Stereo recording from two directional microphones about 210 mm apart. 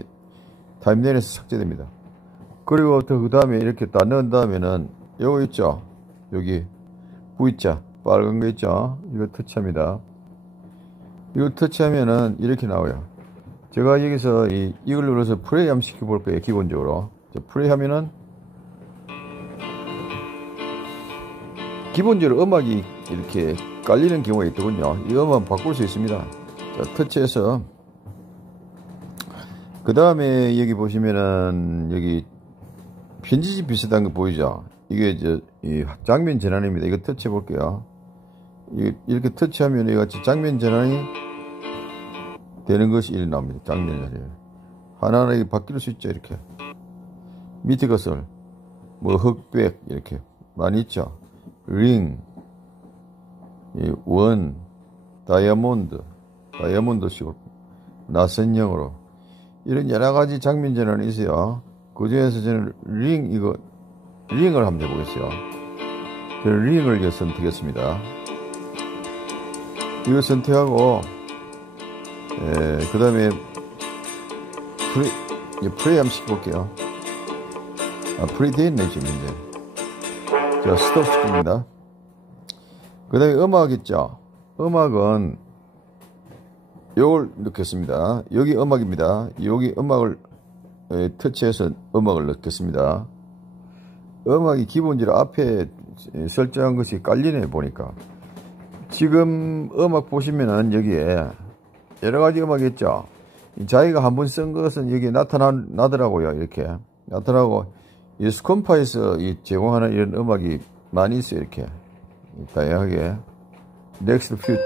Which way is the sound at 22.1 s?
15° right (ahead or behind).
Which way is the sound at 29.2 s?
20° right (ahead or behind).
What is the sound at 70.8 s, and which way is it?
Music, 5° left (ahead or behind).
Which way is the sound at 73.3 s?
5° left (ahead or behind).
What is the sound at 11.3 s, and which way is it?
Speech, 15° right (ahead or behind).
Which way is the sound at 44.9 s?
15° right (ahead or behind).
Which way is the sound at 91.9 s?
20° right (ahead or behind).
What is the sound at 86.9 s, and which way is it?
Speech, 20° right (ahead or behind).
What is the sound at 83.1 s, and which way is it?
Speech, 20° right (ahead or behind).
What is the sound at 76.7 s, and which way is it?
Music, 5° left (ahead or behind).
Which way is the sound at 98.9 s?
10° right (ahead or behind).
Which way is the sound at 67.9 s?
5° left (ahead or behind).